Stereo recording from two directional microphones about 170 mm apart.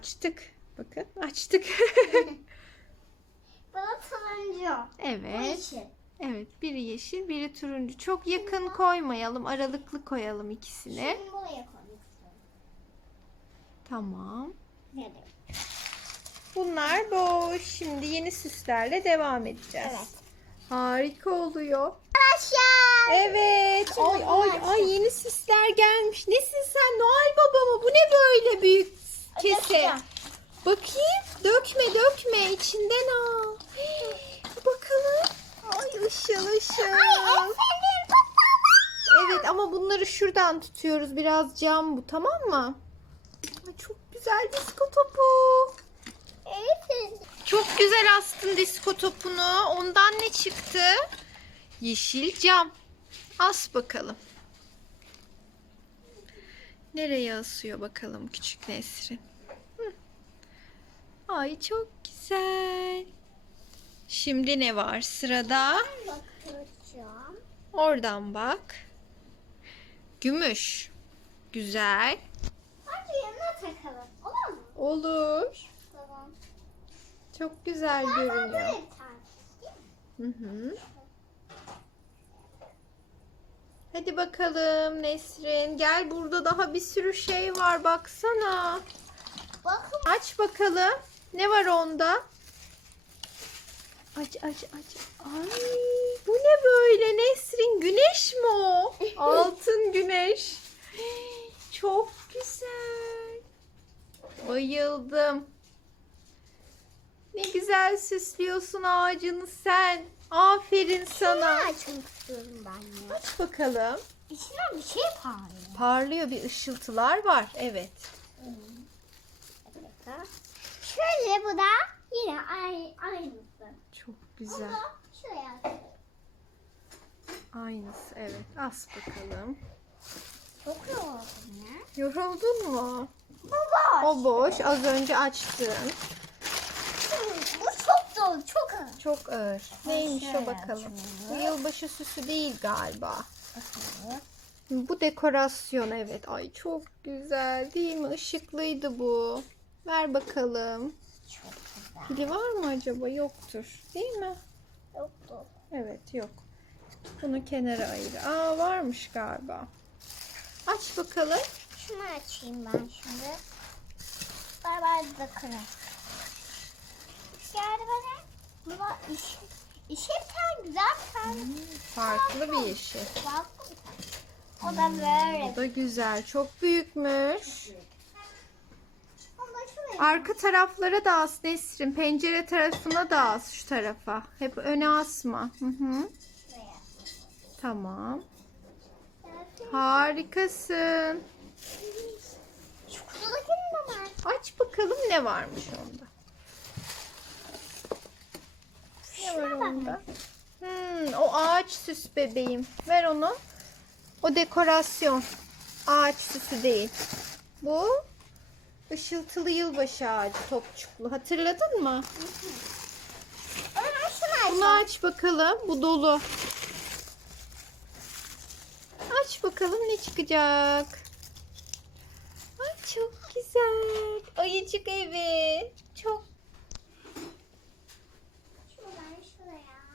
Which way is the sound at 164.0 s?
20° right (ahead or behind).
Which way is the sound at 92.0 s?
Centre (ahead or behind).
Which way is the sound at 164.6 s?
20° right (ahead or behind).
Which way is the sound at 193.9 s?
20° right (ahead or behind).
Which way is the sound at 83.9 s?
20° left (ahead or behind).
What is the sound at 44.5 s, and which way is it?
A child's voice, centre (ahead or behind).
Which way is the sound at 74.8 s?
25° left (ahead or behind).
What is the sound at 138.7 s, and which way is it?
Speech, 20° right (ahead or behind).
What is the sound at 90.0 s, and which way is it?
Speech, centre (ahead or behind).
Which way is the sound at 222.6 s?
20° right (ahead or behind).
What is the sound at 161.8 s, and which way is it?
A child's voice, centre (ahead or behind).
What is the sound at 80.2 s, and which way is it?
Child singing, 20° left (ahead or behind).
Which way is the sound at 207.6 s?
Centre (ahead or behind).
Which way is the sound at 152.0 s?
30° right (ahead or behind).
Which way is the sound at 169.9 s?
Centre (ahead or behind).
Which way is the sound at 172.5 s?
20° left (ahead or behind).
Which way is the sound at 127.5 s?
15° right (ahead or behind).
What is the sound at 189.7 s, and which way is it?
Speech, 20° right (ahead or behind).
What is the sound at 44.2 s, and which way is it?
A child's voice, 20° right (ahead or behind).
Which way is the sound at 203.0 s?
15° right (ahead or behind).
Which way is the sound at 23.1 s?
20° right (ahead or behind).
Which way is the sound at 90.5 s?
15° right (ahead or behind).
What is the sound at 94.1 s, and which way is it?
Speech, centre (ahead or behind).